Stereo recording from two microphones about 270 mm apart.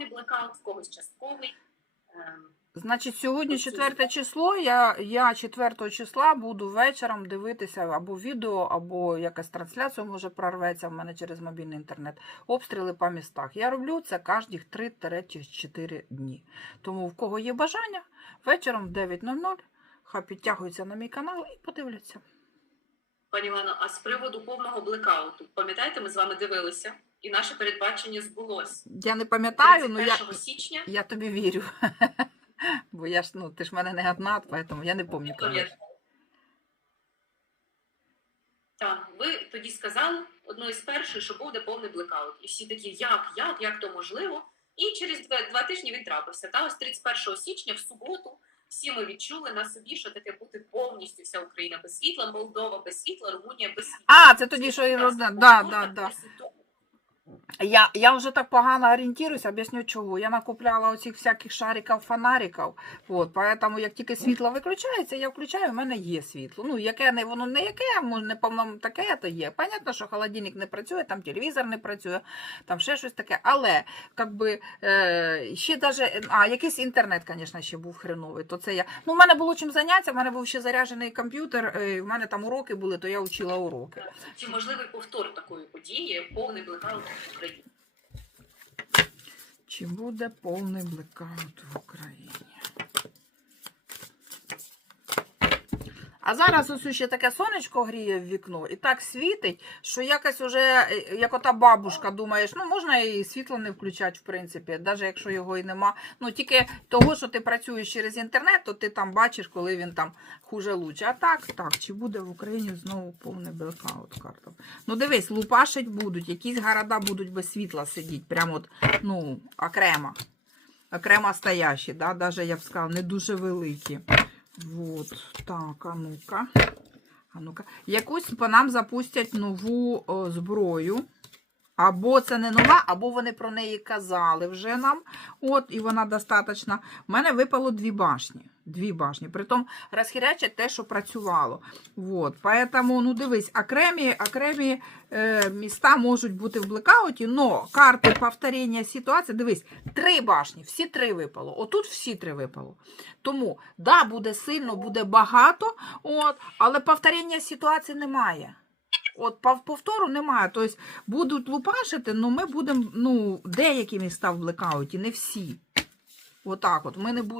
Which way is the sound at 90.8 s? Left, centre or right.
Centre.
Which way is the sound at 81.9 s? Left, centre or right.
Centre.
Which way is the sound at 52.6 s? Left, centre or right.
Left.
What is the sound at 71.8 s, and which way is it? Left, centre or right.
Speech, centre.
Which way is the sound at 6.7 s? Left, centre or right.
Centre.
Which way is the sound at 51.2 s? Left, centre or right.
Left.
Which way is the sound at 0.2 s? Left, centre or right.
Left.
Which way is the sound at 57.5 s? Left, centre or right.
Centre.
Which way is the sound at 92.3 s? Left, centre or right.
Centre.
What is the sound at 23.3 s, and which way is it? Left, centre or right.
A woman's voice, left.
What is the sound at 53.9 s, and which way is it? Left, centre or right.
Speech, centre.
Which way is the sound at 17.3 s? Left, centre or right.
Centre.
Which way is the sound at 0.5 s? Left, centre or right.
Left.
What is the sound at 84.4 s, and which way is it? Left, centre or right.
Speech, left.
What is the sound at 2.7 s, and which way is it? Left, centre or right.
Speech, centre.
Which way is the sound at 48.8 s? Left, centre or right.
Left.